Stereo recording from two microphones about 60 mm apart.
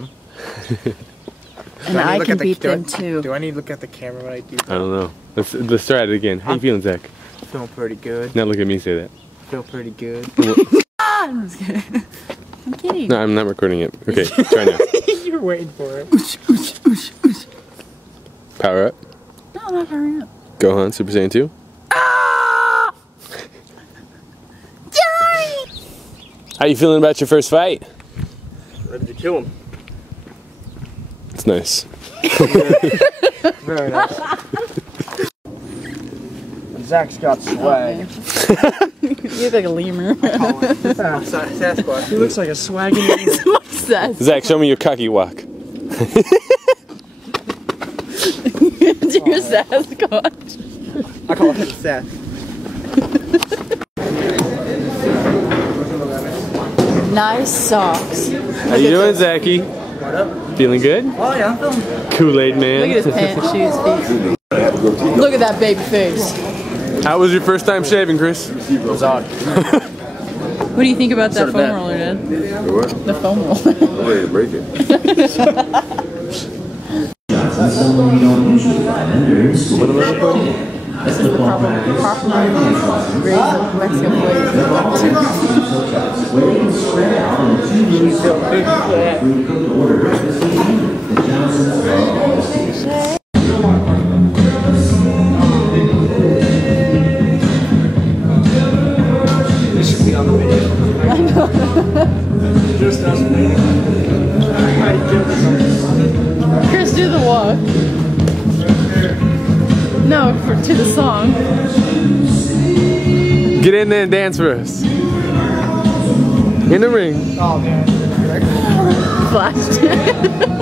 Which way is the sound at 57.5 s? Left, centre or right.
Centre.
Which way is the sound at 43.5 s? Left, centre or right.
Centre.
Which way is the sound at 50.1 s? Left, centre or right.
Centre.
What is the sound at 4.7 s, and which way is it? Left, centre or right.
Speech, left.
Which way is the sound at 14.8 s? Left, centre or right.
Left.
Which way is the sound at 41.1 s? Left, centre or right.
Centre.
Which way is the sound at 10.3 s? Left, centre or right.
Right.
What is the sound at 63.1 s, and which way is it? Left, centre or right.
Speech, centre.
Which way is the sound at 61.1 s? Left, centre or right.
Centre.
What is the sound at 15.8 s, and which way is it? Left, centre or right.
Speech, centre.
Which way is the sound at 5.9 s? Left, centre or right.
Left.